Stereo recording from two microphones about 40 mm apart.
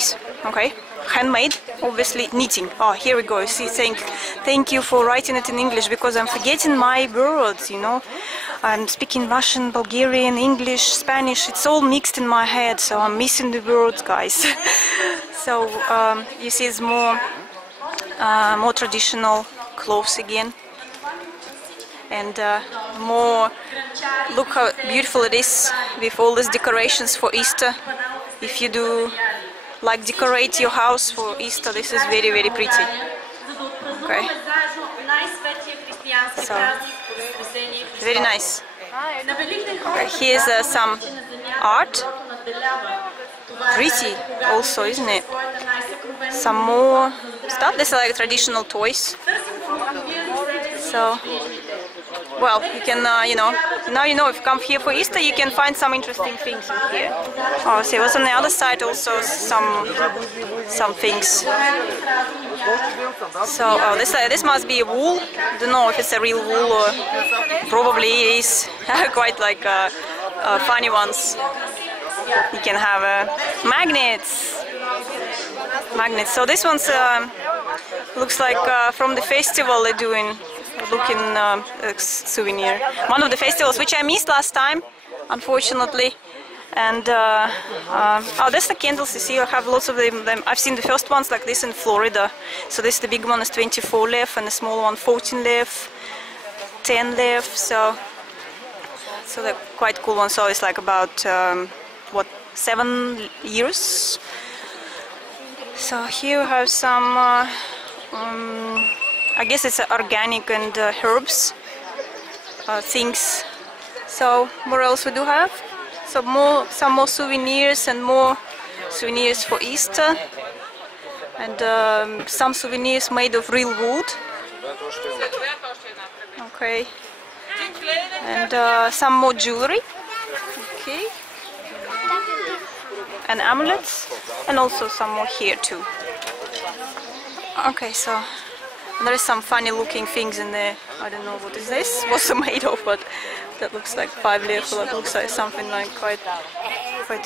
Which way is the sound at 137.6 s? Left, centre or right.
Centre.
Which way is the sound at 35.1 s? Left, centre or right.
Right.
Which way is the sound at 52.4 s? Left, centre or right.
Left.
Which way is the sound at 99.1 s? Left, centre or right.
Centre.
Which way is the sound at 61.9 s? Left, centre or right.
Left.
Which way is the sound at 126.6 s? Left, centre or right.
Centre.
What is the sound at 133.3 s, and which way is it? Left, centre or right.
Speech, left.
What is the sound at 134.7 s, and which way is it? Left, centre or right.
Speech, left.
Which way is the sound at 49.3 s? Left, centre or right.
Left.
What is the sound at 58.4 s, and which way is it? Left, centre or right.
A woman's voice, centre.